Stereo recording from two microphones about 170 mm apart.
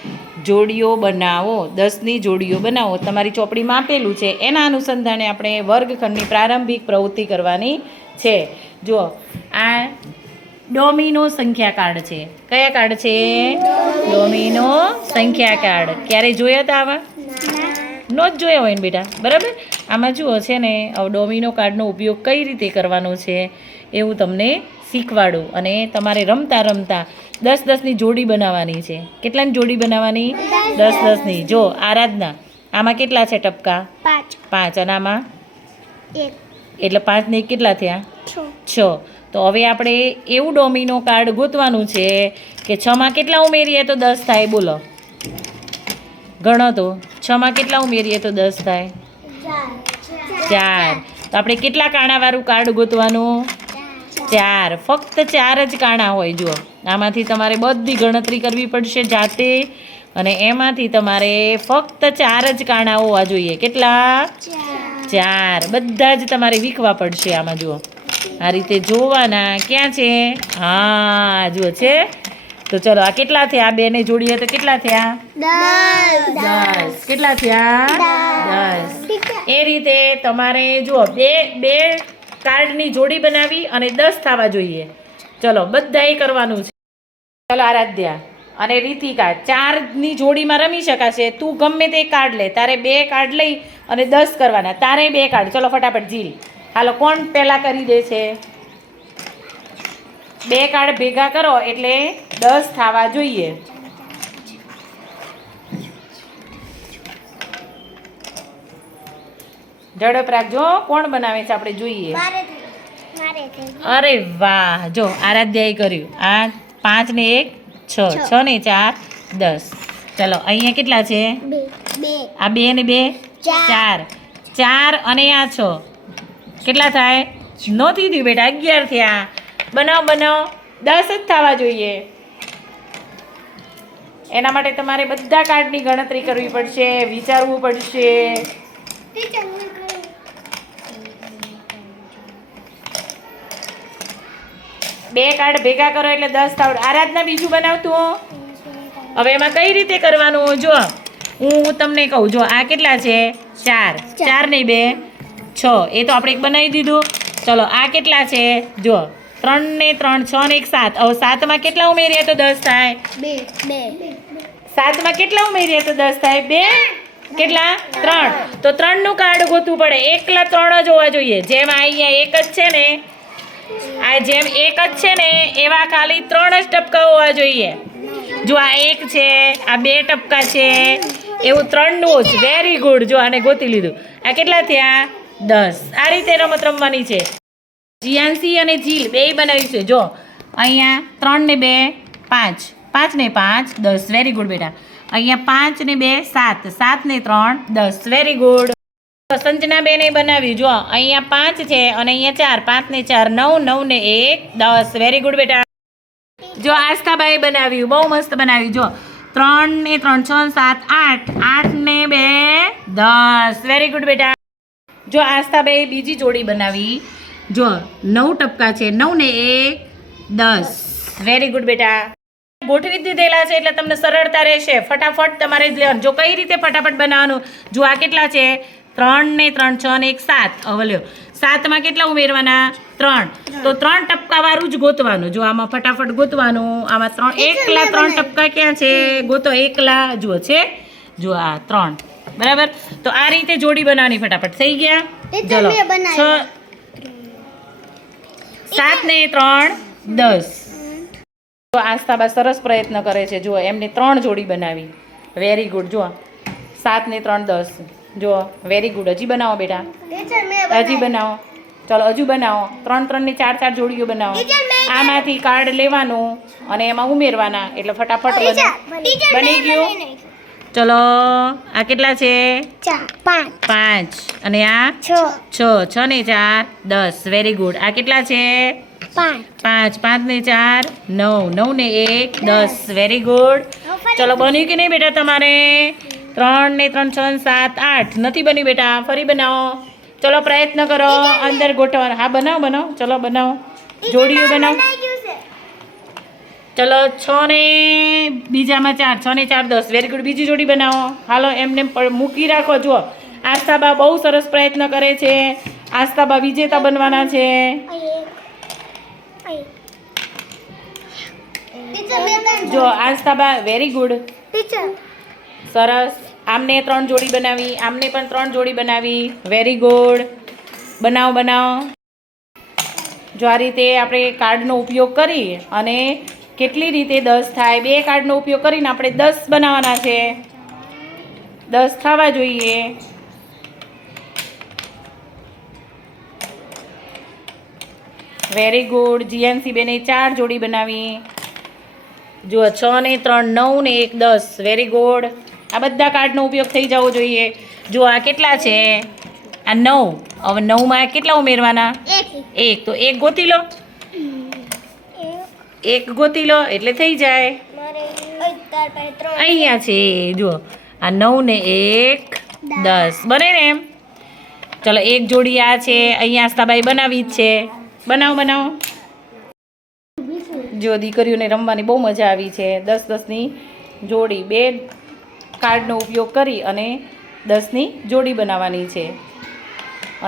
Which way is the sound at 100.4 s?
10° right (ahead or behind).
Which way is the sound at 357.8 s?
25° left (ahead or behind).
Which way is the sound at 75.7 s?
80° left.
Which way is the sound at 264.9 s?
10° right (ahead or behind).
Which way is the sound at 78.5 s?
15° right (ahead or behind).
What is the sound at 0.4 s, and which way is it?
A woman's voice, centre (ahead or behind).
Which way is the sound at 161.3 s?
45° left (ahead or behind).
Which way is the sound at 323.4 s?
10° right (ahead or behind).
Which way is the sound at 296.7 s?
5° right (ahead or behind).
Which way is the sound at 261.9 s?
10° right (ahead or behind).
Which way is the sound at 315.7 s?
10° right (ahead or behind).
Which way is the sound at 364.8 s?
5° left (ahead or behind).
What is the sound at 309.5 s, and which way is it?
A child's voice, 10° left (ahead or behind).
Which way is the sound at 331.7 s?
5° right (ahead or behind).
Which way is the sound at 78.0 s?
20° left (ahead or behind).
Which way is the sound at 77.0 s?
20° right (ahead or behind).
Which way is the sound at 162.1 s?
5° right (ahead or behind).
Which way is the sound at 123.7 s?
5° right (ahead or behind).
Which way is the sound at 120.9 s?
Centre (ahead or behind).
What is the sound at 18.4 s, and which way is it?
Speech, 10° right (ahead or behind).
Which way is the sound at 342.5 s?
5° right (ahead or behind).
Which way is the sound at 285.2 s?
Centre (ahead or behind).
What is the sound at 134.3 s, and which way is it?
A woman's voice, 10° right (ahead or behind).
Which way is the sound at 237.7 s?
10° right (ahead or behind).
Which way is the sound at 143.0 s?
45° left (ahead or behind).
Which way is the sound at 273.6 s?
Centre (ahead or behind).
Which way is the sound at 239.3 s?
Centre (ahead or behind).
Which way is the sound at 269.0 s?
40° left (ahead or behind).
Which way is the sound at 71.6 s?
10° right (ahead or behind).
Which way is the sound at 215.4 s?
15° left (ahead or behind).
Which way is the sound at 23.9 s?
5° right (ahead or behind).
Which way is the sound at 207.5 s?
15° left (ahead or behind).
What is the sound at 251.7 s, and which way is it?
A woman's voice, 5° right (ahead or behind).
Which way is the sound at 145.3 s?
10° right (ahead or behind).